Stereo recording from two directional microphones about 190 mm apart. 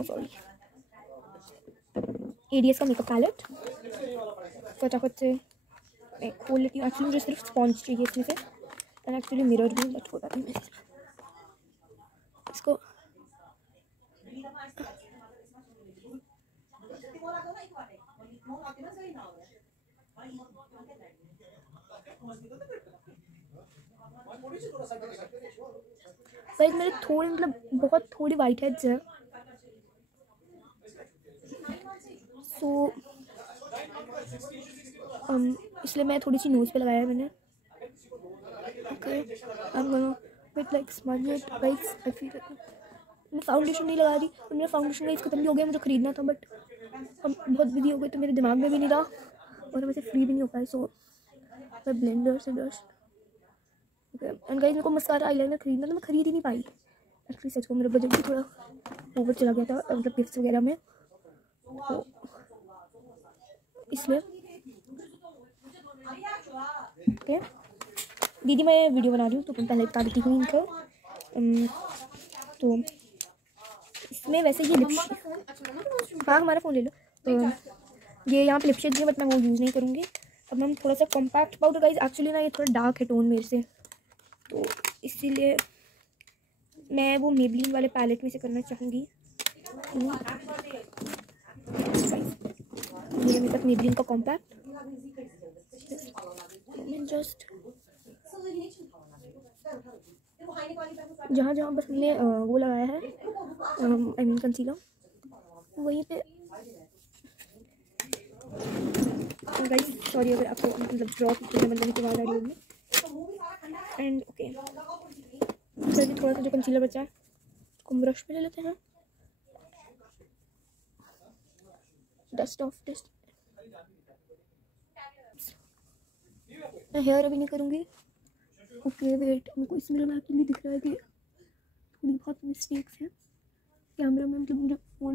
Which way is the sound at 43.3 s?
30° right (ahead or behind).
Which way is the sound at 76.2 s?
20° right (ahead or behind).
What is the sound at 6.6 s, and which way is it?
Speech, 30° right (ahead or behind).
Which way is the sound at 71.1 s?
35° right (ahead or behind).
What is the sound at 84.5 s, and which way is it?
Speech, 55° right (ahead or behind).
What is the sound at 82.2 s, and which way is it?
Speech, 15° right (ahead or behind).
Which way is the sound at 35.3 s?
30° right (ahead or behind).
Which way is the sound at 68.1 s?
25° right (ahead or behind).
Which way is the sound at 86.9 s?
55° right (ahead or behind).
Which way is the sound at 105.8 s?
25° right (ahead or behind).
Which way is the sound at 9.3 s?
30° right (ahead or behind).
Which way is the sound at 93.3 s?
35° right (ahead or behind).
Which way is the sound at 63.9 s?
25° right (ahead or behind).